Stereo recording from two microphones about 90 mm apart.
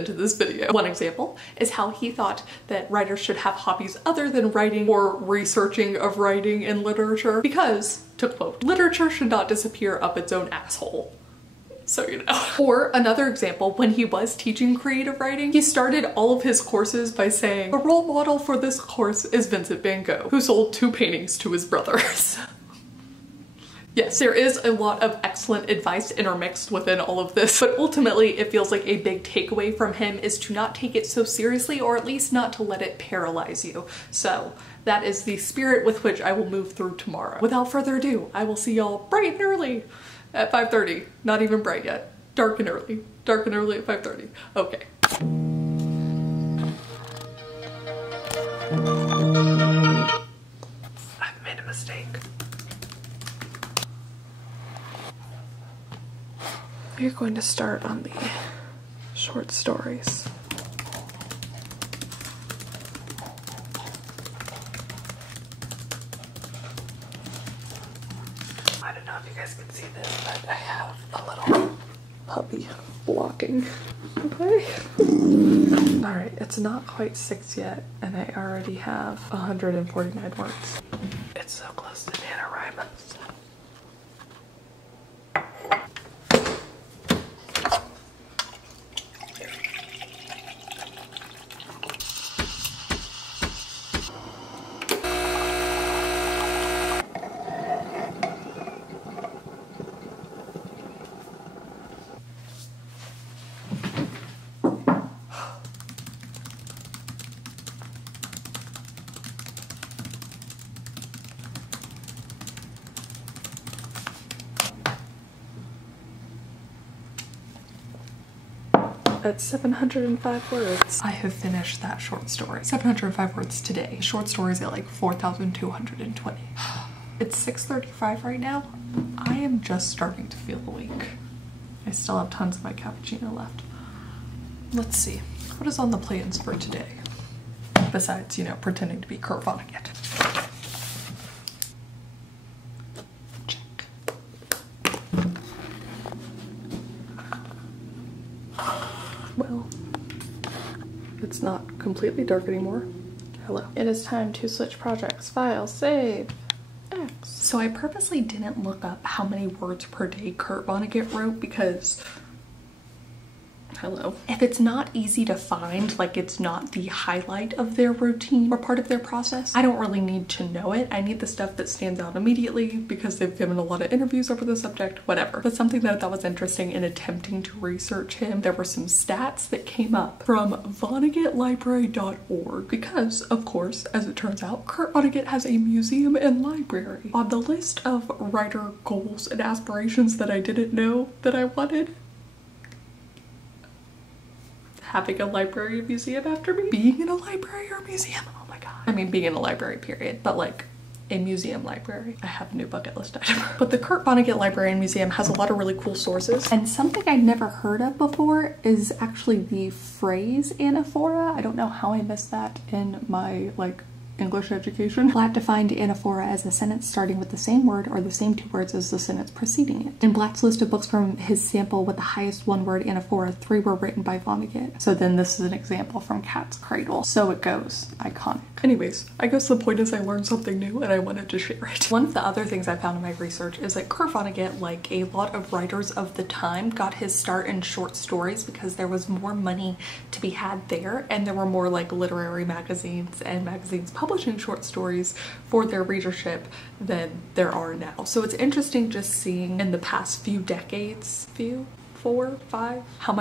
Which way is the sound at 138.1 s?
5° right (ahead or behind).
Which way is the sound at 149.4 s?
10° right (ahead or behind).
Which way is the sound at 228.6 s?
5° right (ahead or behind).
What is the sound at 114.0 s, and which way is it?
Computer keyboard, 5° right (ahead or behind).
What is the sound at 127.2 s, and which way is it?
Speech, 5° right (ahead or behind).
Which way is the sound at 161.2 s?
10° right (ahead or behind).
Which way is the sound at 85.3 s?
Centre (ahead or behind).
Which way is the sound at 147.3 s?
5° right (ahead or behind).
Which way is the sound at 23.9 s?
5° right (ahead or behind).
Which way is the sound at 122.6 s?
5° right (ahead or behind).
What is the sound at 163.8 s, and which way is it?
A woman's voice, 5° right (ahead or behind).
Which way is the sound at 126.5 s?
10° left (ahead or behind).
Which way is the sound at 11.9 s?
Centre (ahead or behind).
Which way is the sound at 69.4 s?
10° right (ahead or behind).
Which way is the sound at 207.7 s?
35° right (ahead or behind).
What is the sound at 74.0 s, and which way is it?
Speech, 60° right (ahead or behind).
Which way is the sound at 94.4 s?
Centre (ahead or behind).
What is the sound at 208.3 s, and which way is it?
A woman's voice, 20° right (ahead or behind).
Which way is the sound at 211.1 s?
25° right (ahead or behind).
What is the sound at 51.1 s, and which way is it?
Whispering, 5° right (ahead or behind).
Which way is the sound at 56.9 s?
5° right (ahead or behind).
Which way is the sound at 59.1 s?
20° right (ahead or behind).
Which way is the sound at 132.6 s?
Centre (ahead or behind).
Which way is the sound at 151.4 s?
15° right (ahead or behind).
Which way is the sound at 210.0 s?
50° right (ahead or behind).